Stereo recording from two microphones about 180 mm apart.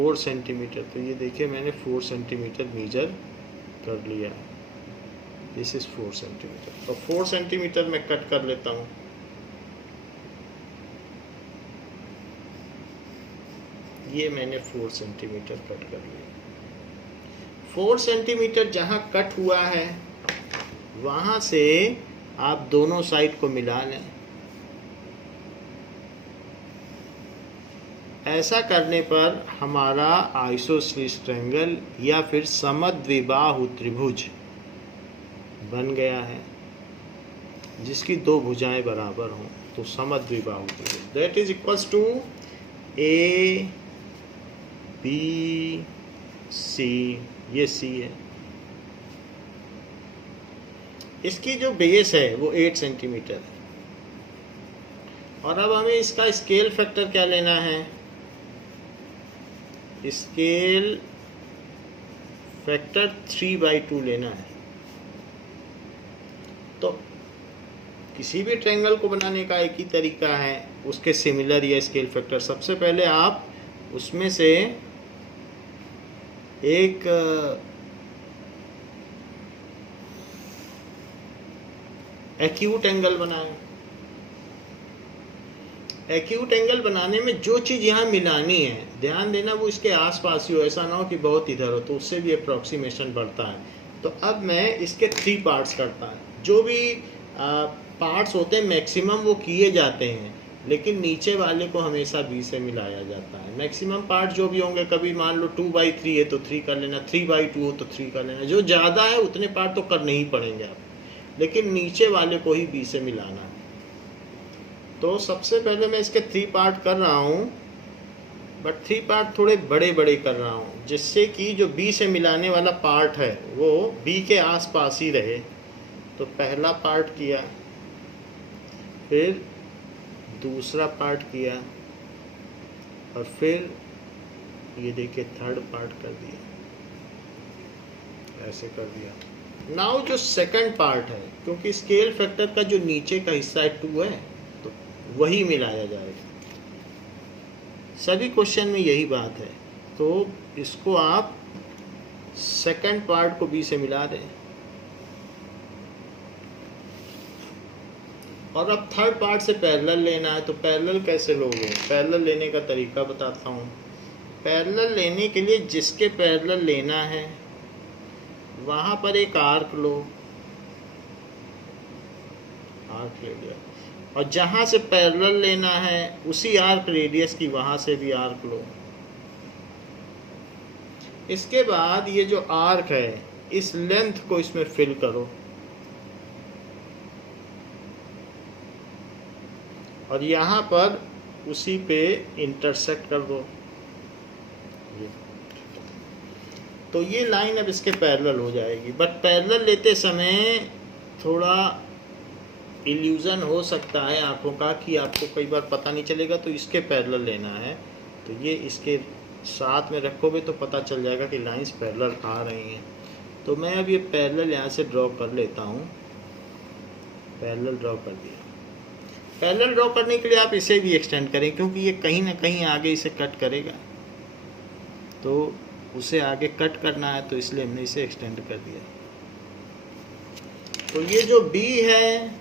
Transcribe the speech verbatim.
Four centimetre. तो ये देखिए मैंने फोर सेंटीमीटर मेजर कर लिया, दिस इज फोर सेंटीमीटर। तो फोर सेंटीमीटर में कट कर लेता हूँ। ये मैंने फोर सेंटीमीटर कट कर लिया। फोर सेंटीमीटर जहाँ कट हुआ है वहाँ से आप दोनों साइड को मिला लें। ऐसा करने पर हमारा आइसोसेलेस ट्रायंगल या फिर समद्विबाहु त्रिभुज बन गया है, जिसकी दो भुजाएं बराबर हों, तो समद्विबाहु त्रिभुज। That is equals to A B C, ये सी है। इसकी जो बेस है वो एट सेंटीमीटर है। और अब हमें इसका स्केल फैक्टर क्या लेना है? Scale factor three by two लेना है। तो किसी भी ट्रायंगल को बनाने का एक ही तरीका है, उसके सिमिलर या स्केल फैक्टर। सबसे पहले आप उसमें से एक एक्यूट एंगल बनाएं। एक्यूट एंगल बनाने में जो चीज़ यहाँ मिलानी है, ध्यान देना वो इसके आसपास ही हो, ऐसा ना हो कि बहुत इधर हो, तो उससे भी अप्रॉक्सीमेशन बढ़ता है। तो अब मैं इसके थ्री पार्ट्स करता है। जो भी पार्ट्स होते हैं मैक्सिमम वो किए जाते हैं, लेकिन नीचे वाले को हमेशा बी से मिलाया जाता है। मैक्सिमम पार्ट जो भी होंगे, कभी मान लो टू बाई थ्री है तो थ्री कर लेना, थ्री बाई टू हो तो थ्री कर लेना। जो ज़्यादा है उतने पार्ट तो करने ही पड़ेंगे आप, लेकिन नीचे वाले को ही बी से मिलाना है। तो सबसे पहले मैं इसके थ्री पार्ट कर रहा हूँ, बट थ्री पार्ट थोड़े बड़े बड़े कर रहा हूँ, जिससे कि जो बी से मिलाने वाला पार्ट है वो बी के आसपास ही रहे। तो पहला पार्ट किया, फिर दूसरा पार्ट किया, और फिर ये देखिए थर्ड पार्ट कर दिया, ऐसे कर दिया। नाउ जो सेकंड पार्ट है, क्योंकि स्केल फैक्टर का जो नीचे का हिस्सा है टू है, तो वही मिलाया जाएगा। सभी क्वेश्चन में यही बात है। तो इसको आप सेकंड पार्ट को बी से मिला दें, और अब थर्ड पार्ट से पैरेलल लेना है। तो पैरेलल कैसे लोगे? पैरेलल लेने का तरीका बताता हूँ। पैरेलल लेने के लिए जिसके पैरेलल लेना है वहाँ पर एक आर्क लो, आर्क ले लिया, और जहाँ से पैरेलल लेना है उसी आर्क रेडियस की वहाँ से भी आर्क लो। इसके बाद ये जो आर्क है इस लेंथ को इसमें फिल करो, और यहाँ पर उसी पे इंटरसेक्ट कर दो। तो ये लाइन अब इसके पैरेलल हो जाएगी। बट पैरेलल लेते समय थोड़ा इल्यूजन हो सकता है आंखों का कि आपको कई बार पता नहीं चलेगा, तो इसके पैरेलल लेना है। तो ये इसके साथ में रखोगे तो पता चल जाएगा कि लाइंस पैरेलल आ रही हैं। तो मैं अब ये पैरेलल यहाँ से ड्रॉ कर लेता हूँ। पैरेलल ड्रॉ कर दिया। पैरेलल ड्रॉ करने के लिए आप इसे भी एक्सटेंड करें, क्योंकि ये कहीं ना कहीं आगे इसे कट करेगा, तो उसे आगे कट करना है, तो इसलिए हमने इसे एक्सटेंड कर दिया। तो ये जो बी है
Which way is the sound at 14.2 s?
50° right (ahead or behind).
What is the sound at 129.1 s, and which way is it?
Speech, 40° right (ahead or behind).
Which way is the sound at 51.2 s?
40° right (ahead or behind).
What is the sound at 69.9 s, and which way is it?
Speech, 35° right (ahead or behind).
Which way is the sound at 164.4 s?
40° right (ahead or behind).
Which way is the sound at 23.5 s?
50° right (ahead or behind).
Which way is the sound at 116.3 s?
40° right (ahead or behind).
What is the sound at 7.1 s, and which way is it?
Speech, 40° right (ahead or behind).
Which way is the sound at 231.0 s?
40° right (ahead or behind).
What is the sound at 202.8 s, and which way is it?
Speech, 30° right (ahead or behind).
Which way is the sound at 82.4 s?
40° right (ahead or behind).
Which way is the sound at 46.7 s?
50° right (ahead or behind).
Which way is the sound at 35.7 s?
35° right (ahead or behind).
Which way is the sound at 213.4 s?
35° right (ahead or behind).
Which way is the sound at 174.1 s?
45° right (ahead or behind).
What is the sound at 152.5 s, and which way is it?
A man's voice, 35° right (ahead or behind).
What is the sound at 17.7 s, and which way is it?
Speech, 35° right (ahead or behind).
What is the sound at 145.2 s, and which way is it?
A man's voice, 35° right (ahead or behind).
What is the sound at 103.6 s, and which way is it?
A man's voice, 35° right (ahead or behind).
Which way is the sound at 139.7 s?
35° right (ahead or behind).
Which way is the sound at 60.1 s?
45° right (ahead or behind).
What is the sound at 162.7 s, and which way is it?
Speech, 35° right (ahead or behind).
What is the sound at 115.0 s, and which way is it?
A man's voice, 35° right (ahead or behind).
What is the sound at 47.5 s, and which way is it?
A man's voice, 50° right (ahead or behind).